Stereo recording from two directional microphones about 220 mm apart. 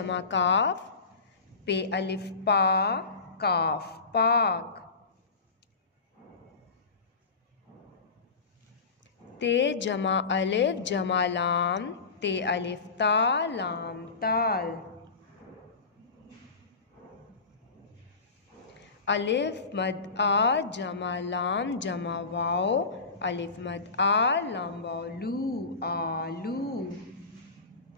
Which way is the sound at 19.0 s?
55° left (ahead or behind).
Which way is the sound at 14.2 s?
45° left (ahead or behind).